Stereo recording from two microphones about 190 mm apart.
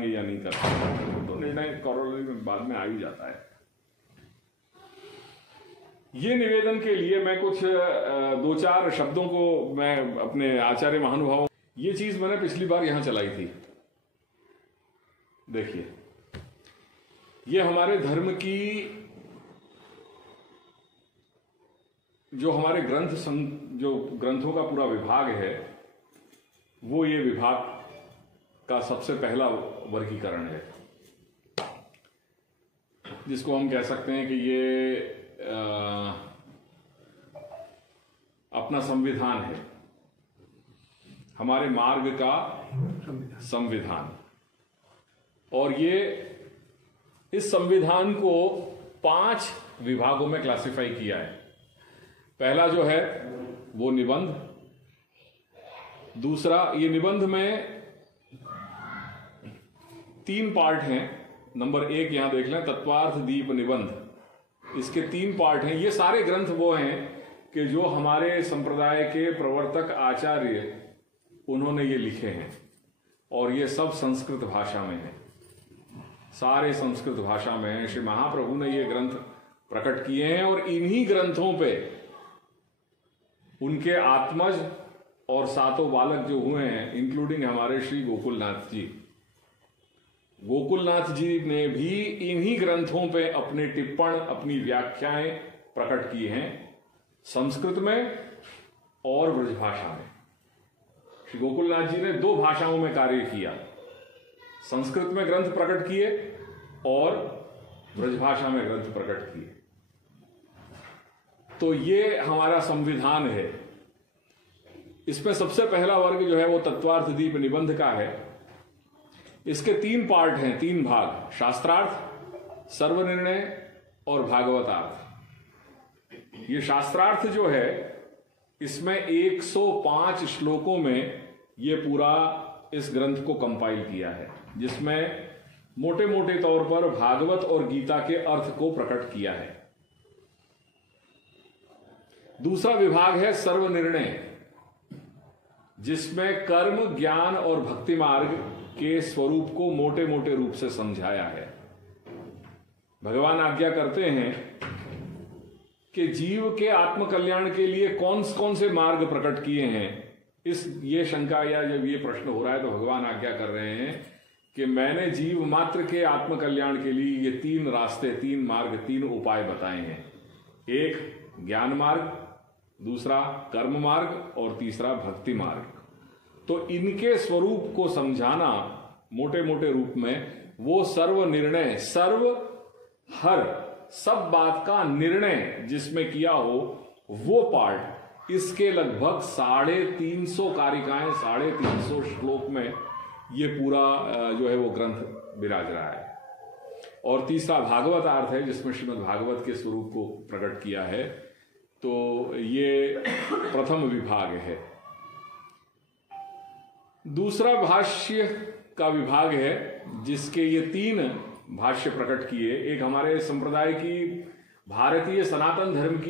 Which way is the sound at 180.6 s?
45° left (ahead or behind).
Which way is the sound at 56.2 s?
45° left (ahead or behind).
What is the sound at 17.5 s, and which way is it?
A man's voice, 45° left (ahead or behind).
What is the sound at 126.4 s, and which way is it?
A man's voice, 55° left (ahead or behind).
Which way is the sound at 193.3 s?
45° left (ahead or behind).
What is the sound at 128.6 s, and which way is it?
A man's voice, 45° left (ahead or behind).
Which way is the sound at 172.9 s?
45° left (ahead or behind).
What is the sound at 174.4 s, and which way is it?
Speech, 50° left (ahead or behind).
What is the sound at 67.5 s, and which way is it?
Speech, 50° left (ahead or behind).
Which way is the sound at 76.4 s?
50° left (ahead or behind).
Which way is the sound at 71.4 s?
50° left (ahead or behind).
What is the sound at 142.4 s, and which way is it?
A man's voice, 45° left (ahead or behind).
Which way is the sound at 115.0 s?
45° left (ahead or behind).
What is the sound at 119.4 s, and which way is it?
A man's voice, 45° left (ahead or behind).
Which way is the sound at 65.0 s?
45° left (ahead or behind).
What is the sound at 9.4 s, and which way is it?
A man's voice, 50° left (ahead or behind).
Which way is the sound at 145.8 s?
50° left (ahead or behind).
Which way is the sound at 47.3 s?
40° left (ahead or behind).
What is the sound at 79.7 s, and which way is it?
Speech, 50° left (ahead or behind).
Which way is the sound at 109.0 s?
55° left (ahead or behind).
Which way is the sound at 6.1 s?
45° left (ahead or behind).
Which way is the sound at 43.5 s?
45° left (ahead or behind).